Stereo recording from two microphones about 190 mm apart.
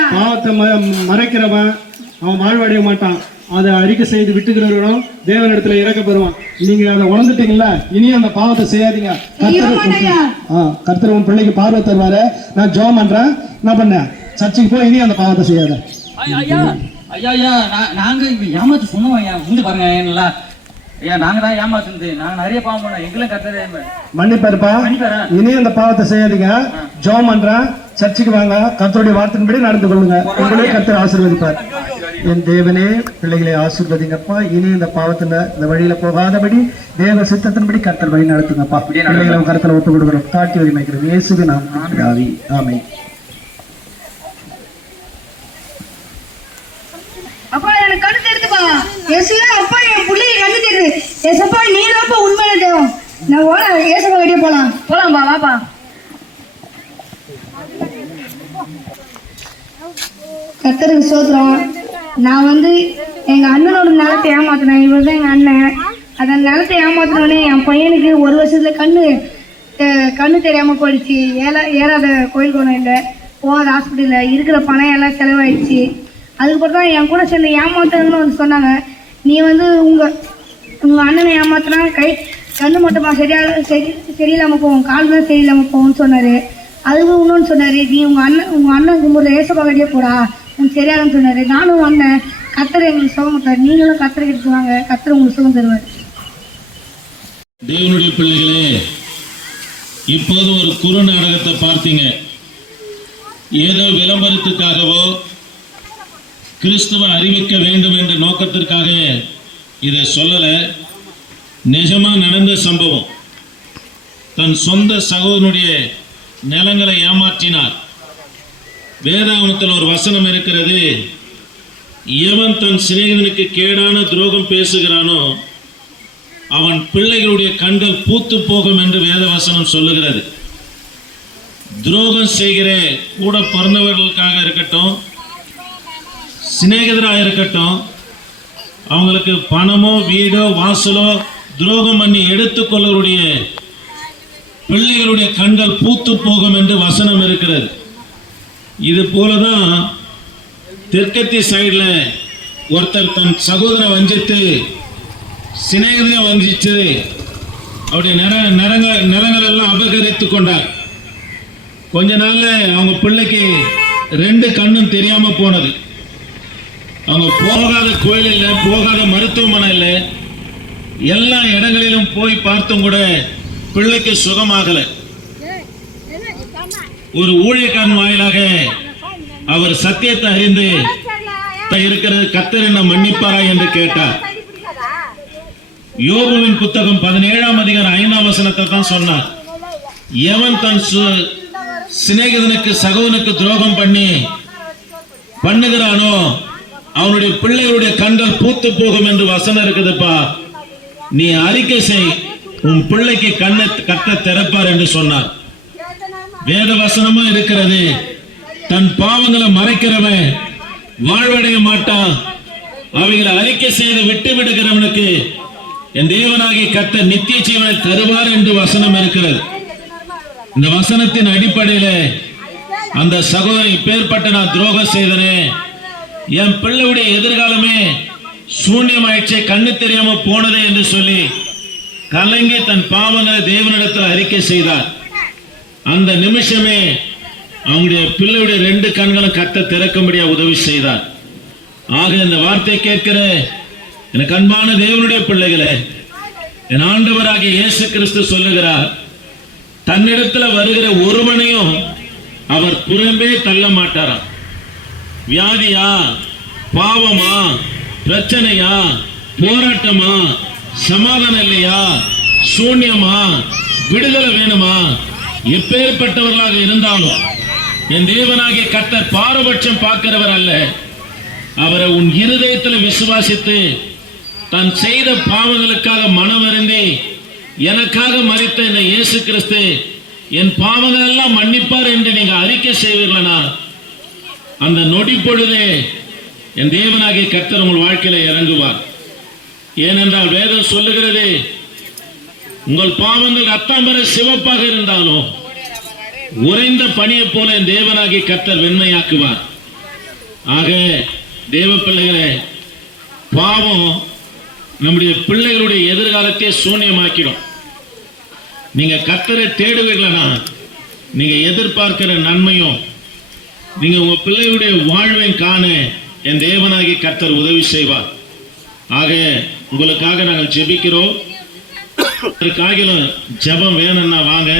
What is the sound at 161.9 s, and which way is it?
A man's voice, 20° left (ahead or behind).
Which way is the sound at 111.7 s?
35° left (ahead or behind).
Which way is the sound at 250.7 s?
45° left (ahead or behind).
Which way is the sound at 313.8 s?
50° left (ahead or behind).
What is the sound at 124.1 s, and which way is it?
A man's voice, 40° left (ahead or behind).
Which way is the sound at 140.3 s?
30° left (ahead or behind).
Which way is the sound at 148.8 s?
35° left (ahead or behind).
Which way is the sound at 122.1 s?
Centre (ahead or behind).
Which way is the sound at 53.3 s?
5° right (ahead or behind).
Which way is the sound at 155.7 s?
25° left (ahead or behind).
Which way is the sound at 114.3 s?
35° left (ahead or behind).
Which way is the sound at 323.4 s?
45° left (ahead or behind).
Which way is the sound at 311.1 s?
45° left (ahead or behind).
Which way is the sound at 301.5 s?
45° left (ahead or behind).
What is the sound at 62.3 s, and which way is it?
A woman's voice, 25° right (ahead or behind).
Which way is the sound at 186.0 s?
40° left (ahead or behind).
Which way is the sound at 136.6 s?
35° left (ahead or behind).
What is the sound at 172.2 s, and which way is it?
A man's voice, 40° left (ahead or behind).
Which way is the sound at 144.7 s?
30° left (ahead or behind).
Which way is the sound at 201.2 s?
40° left (ahead or behind).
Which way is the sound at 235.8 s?
45° left (ahead or behind).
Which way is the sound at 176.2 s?
55° right (ahead or behind).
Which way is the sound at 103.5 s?
30° left (ahead or behind).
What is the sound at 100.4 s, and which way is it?
A man's voice, 30° left (ahead or behind).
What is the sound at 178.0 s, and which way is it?
A man's voice, centre (ahead or behind).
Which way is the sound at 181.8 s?
40° left (ahead or behind).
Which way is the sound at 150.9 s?
35° left (ahead or behind).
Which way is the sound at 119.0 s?
30° left (ahead or behind).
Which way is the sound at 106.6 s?
30° left (ahead or behind).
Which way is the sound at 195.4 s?
35° left (ahead or behind).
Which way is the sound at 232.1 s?
45° left (ahead or behind).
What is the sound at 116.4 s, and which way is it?
A man's voice, 30° left (ahead or behind).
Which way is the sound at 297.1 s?
45° left (ahead or behind).